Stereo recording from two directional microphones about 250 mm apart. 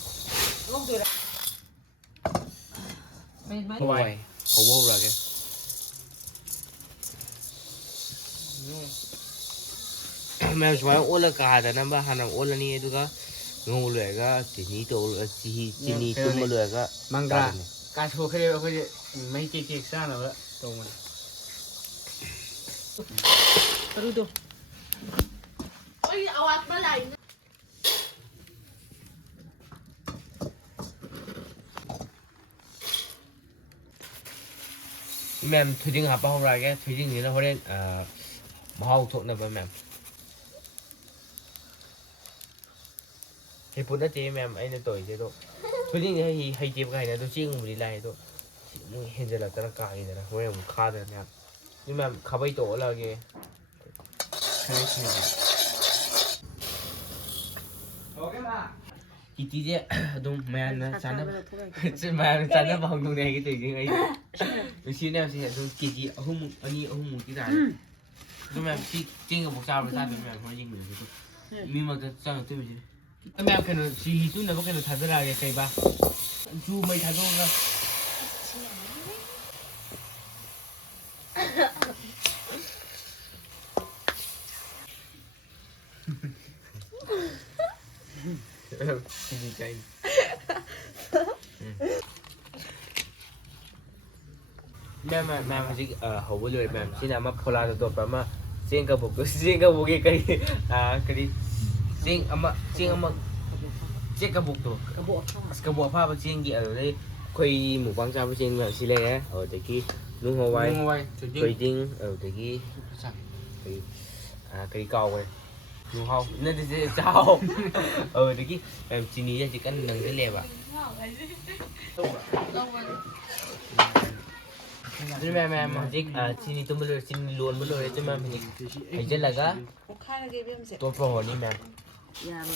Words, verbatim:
không từ đây mấy mấy hậu vô rồi kìa मैं उसमें ओला कहा था ना बा हना ओला नहीं है तो का ngô lười cái chỉ to chỉ chỉ ní tôm lười cái mang ra cá chua cái đấy cái mấy cái cái sao nào vậy tôm này taruh tu oi awak balai mẹ thủy tinh hấp bao rồi cái thủy tinh gì nó hồi đến màu thuộc nào vậy mẹ thì phun đã chế mẹ anh nên tuổi chế độ thủy tinh hay hay chế cái này tôi chiên một đi lại thôi hiện giờ là tất cả cái này là hồi em khá rồi mẹ nhưng mà khá bay tổ là cái chị tí chứ đúng mẹ nó chán lắm chứ mẹ nó chán lắm vào hôm nay cái tình ấy mình xin em xin đúng chị chị hôm anh đi hôm một tí dài đúng mẹ chị trên cái bộ sao rồi sao được mẹ nói gì người thôi nhưng mà cái sao tôi bị mẹ cái nó chị tôi nó có cái nó thật ra cái cây ba chú mấy thật không gì cây mẹ mẹ mẹ mà chỉ hậu bữa rồi mẹ chỉ làm mà phô la được rồi mà riêng cái bộ riêng cái bộ cái cây à cái đi riêng ama riêng ama riêng cái bộ tu cái bộ pha riêng gì ở đây quay một quán trà riêng là xí lê ở đây kia nung hoa vay quay tinh ở đây kia à cái cầu này đúng không nên thì sao ờ đấy cái em chỉ nghĩ là chỉ cần nâng cái lẹp à nhưng mà mà mà chỉ à chỉ nghĩ tôi mới được chỉ luôn mới được chứ mà mình thấy rất là cái tôi phổ đi mà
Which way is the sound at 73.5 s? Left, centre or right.
Left.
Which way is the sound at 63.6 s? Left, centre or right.
Centre.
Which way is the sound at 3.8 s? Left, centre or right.
Left.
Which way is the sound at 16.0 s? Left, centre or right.
Centre.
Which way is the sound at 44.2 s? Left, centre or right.
Left.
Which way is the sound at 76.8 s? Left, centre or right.
Left.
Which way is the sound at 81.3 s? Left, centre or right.
Left.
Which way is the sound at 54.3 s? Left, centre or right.
Left.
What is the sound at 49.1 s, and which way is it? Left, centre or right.
Speech, left.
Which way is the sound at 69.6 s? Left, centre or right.
Centre.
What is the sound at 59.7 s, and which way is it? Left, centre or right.
A man's voice, centre.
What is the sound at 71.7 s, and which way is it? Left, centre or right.
Speech, centre.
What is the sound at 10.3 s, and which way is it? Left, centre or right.
Speech, left.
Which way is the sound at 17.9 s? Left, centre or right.
Centre.